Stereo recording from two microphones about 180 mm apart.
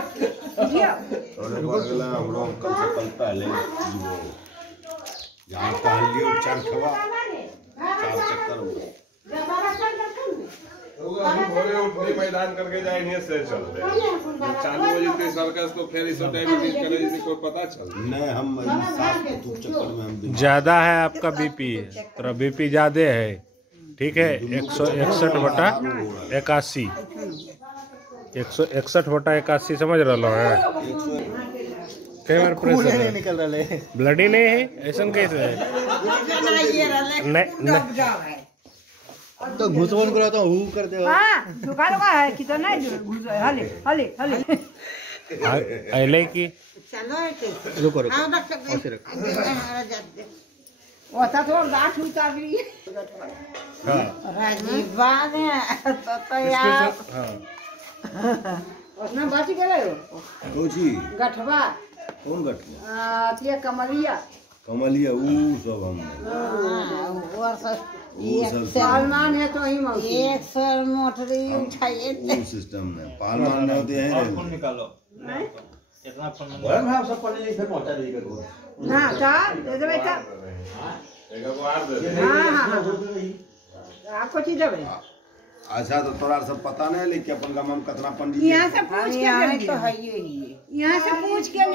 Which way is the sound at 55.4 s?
10° left (ahead or behind).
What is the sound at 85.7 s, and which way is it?
Speech, 65° left (ahead or behind).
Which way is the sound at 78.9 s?
20° right (ahead or behind).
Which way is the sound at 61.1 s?
25° right (ahead or behind).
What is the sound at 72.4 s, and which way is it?
Speech, 55° left (ahead or behind).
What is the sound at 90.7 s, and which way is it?
Speech, 55° right (ahead or behind).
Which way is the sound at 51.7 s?
50° right (ahead or behind).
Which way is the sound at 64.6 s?
55° left (ahead or behind).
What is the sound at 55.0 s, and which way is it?
A woman's voice, 30° left (ahead or behind).